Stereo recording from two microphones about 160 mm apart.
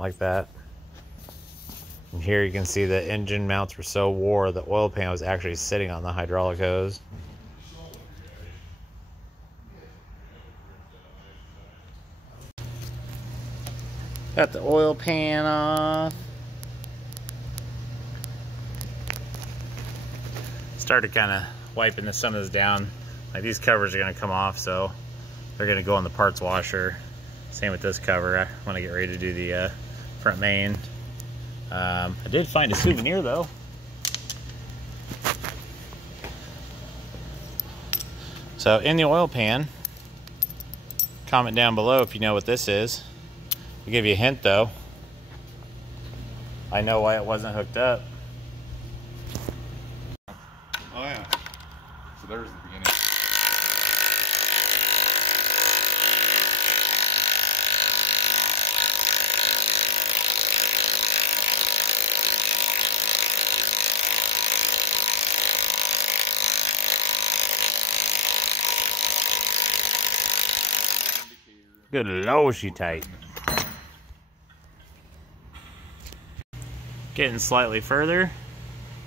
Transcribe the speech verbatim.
like that. And here you can see the engine mounts were so wore the oil pan was actually sitting on the hydraulic hose. Got the oil pan off. Started kind of wiping some of this down. Like these covers are going to come off, so they're going to go on the parts washer. Same with this cover when I get ready to do the uh, front main. Um, I did find a souvenir though. So in the oil pan, comment down below if you know what this is. I'll give you a hint though. I know why it wasn't hooked up. Oh yeah. So there's the beginning. Good Lord, she tight. Getting slightly further.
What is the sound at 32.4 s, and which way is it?
Speech, 40° left (ahead or behind).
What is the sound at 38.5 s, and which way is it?
Speech, centre (ahead or behind).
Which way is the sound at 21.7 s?
35° left (ahead or behind).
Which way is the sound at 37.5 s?
15° left (ahead or behind).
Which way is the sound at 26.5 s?
15° right (ahead or behind).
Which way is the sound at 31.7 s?
25° left (ahead or behind).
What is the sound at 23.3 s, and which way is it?
Speech, 15° left (ahead or behind).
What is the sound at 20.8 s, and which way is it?
Speech, 10° left (ahead or behind).